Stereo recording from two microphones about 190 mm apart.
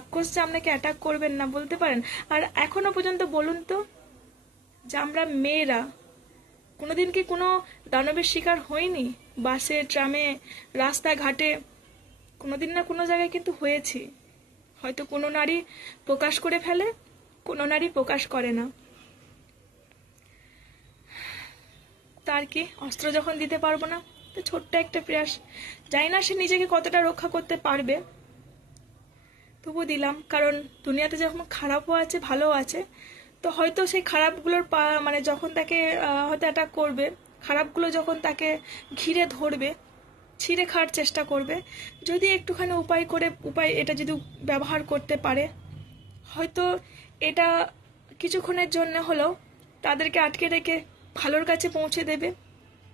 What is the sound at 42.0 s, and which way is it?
A woman's voice, 15° left (ahead or behind).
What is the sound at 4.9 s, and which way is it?
Speech, 45° right (ahead or behind).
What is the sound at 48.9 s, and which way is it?
A woman's voice, 50° right (ahead or behind).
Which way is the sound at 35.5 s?
40° right (ahead or behind).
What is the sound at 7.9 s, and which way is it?
A woman's voice, 45° right (ahead or behind).